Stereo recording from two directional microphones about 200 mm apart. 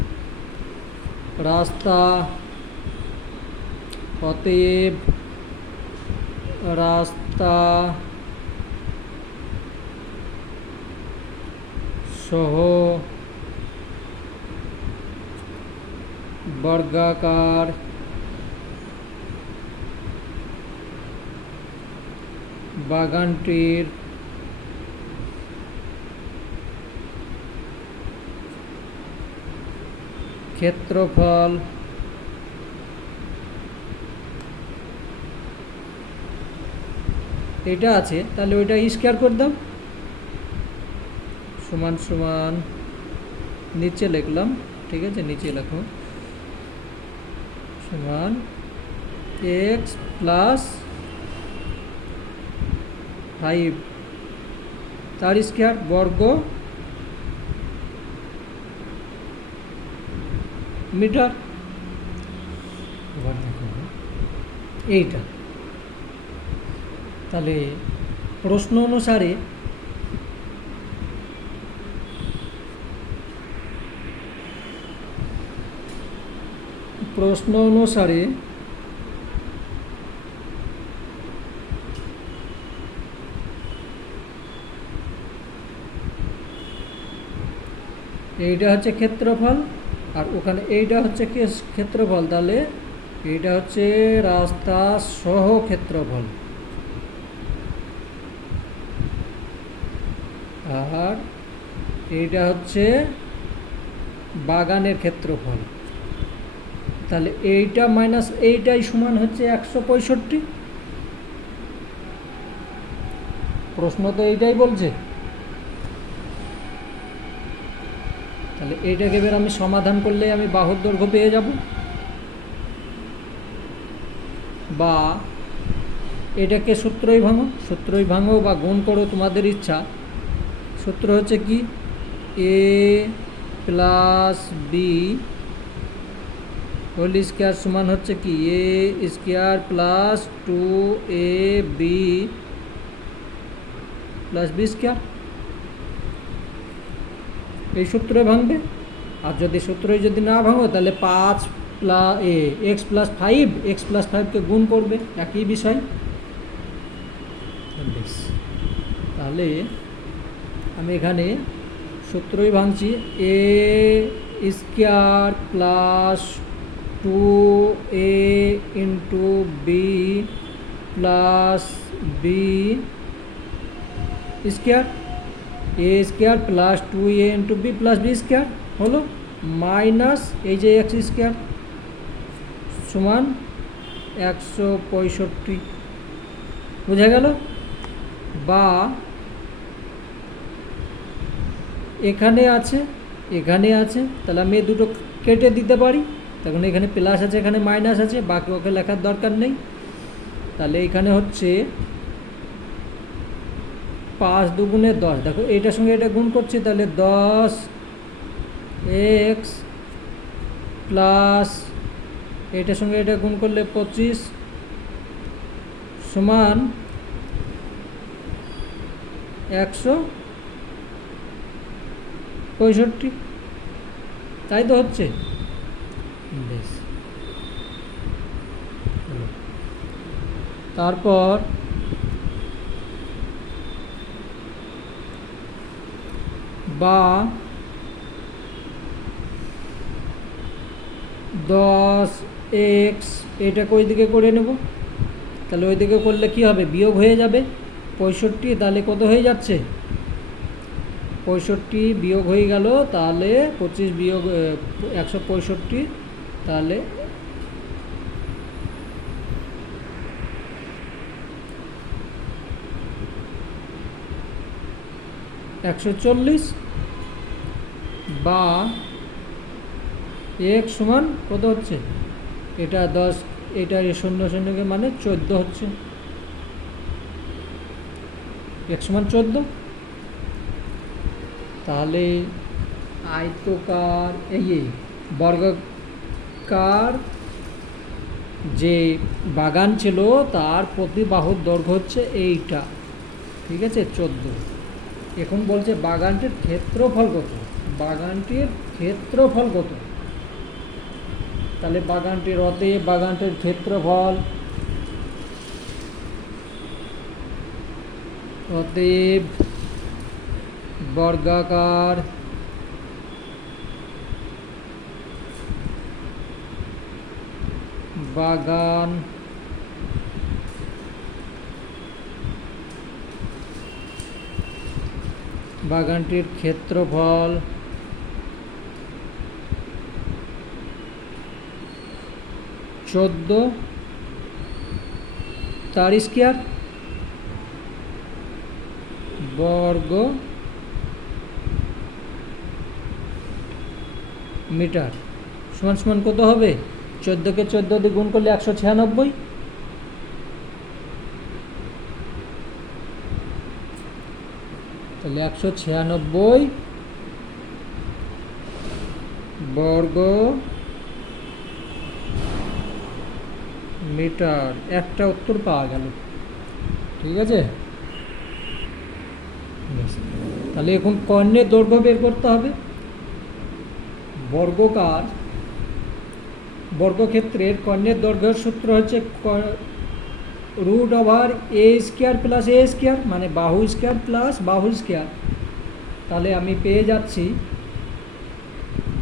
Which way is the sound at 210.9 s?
40° left (ahead or behind).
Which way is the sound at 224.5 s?
45° left (ahead or behind).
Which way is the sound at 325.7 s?
40° left (ahead or behind).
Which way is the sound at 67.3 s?
35° left (ahead or behind).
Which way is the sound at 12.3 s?
40° left (ahead or behind).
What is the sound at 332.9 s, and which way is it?
Speech, 50° left (ahead or behind).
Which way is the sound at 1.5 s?
40° left (ahead or behind).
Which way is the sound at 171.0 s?
40° left (ahead or behind).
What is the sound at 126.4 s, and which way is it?
Speech, 40° left (ahead or behind).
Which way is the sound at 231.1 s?
10° left (ahead or behind).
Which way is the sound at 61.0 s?
35° left (ahead or behind).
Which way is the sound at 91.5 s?
45° left (ahead or behind).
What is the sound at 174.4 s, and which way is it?
Speech, 40° left (ahead or behind).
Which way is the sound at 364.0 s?
50° left (ahead or behind).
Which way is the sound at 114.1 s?
20° left (ahead or behind).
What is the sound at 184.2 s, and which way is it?
Speech, 40° left (ahead or behind).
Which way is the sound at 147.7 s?
40° left (ahead or behind).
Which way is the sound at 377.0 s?
40° left (ahead or behind).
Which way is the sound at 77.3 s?
40° left (ahead or behind).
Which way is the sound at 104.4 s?
40° left (ahead or behind).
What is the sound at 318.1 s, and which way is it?
Mantra, 40° left (ahead or behind).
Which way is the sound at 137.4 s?
50° left (ahead or behind).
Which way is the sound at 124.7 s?
40° left (ahead or behind).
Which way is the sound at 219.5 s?
45° left (ahead or behind).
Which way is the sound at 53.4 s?
45° left (ahead or behind).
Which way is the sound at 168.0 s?
40° left (ahead or behind).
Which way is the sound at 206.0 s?
40° left (ahead or behind).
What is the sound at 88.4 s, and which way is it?
Speech, 45° left (ahead or behind).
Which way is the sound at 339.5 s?
45° left (ahead or behind).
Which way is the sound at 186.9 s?
40° left (ahead or behind).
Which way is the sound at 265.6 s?
40° left (ahead or behind).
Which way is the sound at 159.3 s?
35° left (ahead or behind).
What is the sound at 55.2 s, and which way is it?
Speech, 45° left (ahead or behind).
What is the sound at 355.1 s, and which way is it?
Speech, 25° left (ahead or behind).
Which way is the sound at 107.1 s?
45° left (ahead or behind).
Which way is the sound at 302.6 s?
30° left (ahead or behind).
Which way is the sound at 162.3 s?
40° left (ahead or behind).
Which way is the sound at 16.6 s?
40° left (ahead or behind).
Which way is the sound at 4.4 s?
40° left (ahead or behind).